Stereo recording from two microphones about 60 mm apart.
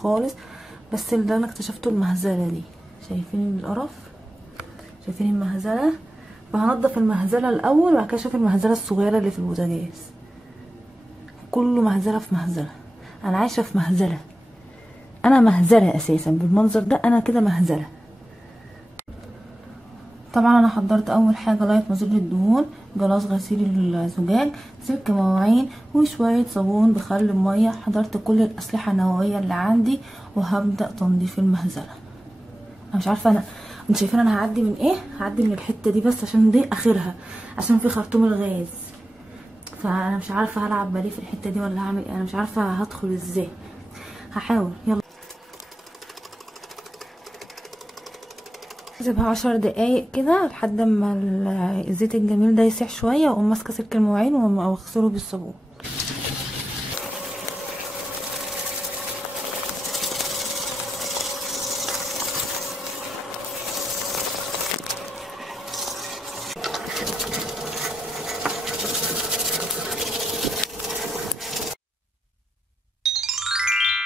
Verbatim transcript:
خالص. بس اللي انا اكتشفته المهزله دي، شايفين القرف، شايفين المهزله. فهنضف المهزله الاول وبعد كده اشوف المهزله الصغيره اللي في البوتاجاز. كله مهزله في مهزله، انا عايشه في مهزله، انا مهزله اساسا بالمنظر ده، انا كده مهزله. طبعا انا حضرت اول حاجه لايت مزيل للدهون، جلاس غسيل الزجاج، سلك مواعين، وشويه صابون بخل الميه. حضرت كل الاسلحه النوويه اللي عندي وهبدا تنظيف المهزله. انا مش عارفه، انا انتوا شايفين انا هعدي من ايه؟ هعدي من الحته دي بس عشان دي اخرها، عشان في خرطوم الغاز. فانا مش عارفه هلعب باليه في الحته دي ولا هعمل ايه، انا مش عارفه هدخل ازاي، هحاول. يلا اسيبها عشر دقايق كده لحد ما الزيت الجميل ده يسيح شويه، واقوم ماسكه سلك المواعين واغسله بالصابون.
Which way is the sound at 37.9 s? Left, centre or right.
Centre.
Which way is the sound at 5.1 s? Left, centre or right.
Centre.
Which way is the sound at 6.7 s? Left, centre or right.
Right.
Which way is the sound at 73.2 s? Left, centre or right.
Centre.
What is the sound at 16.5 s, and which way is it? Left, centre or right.
A woman's voice, centre.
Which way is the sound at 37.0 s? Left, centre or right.
Right.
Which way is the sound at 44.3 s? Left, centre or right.
Centre.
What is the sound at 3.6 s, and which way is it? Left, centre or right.
Speech, centre.